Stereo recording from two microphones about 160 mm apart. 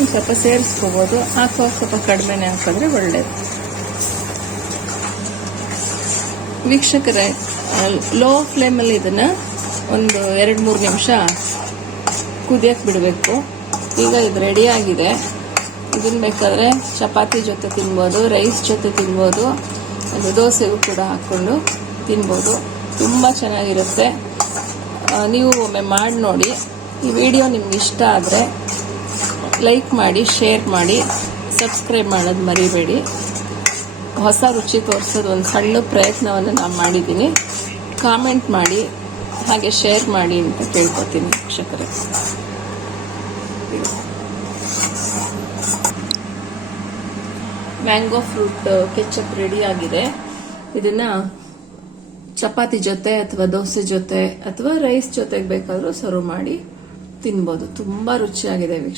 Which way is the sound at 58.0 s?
30° right (ahead or behind).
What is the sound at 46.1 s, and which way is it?
Vehicle, 90° right.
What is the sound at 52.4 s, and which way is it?
Speech, 25° right (ahead or behind).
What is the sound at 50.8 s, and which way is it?
Speech, 25° right (ahead or behind).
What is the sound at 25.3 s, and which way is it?
Speech, 35° right (ahead or behind).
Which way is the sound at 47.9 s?
45° right (ahead or behind).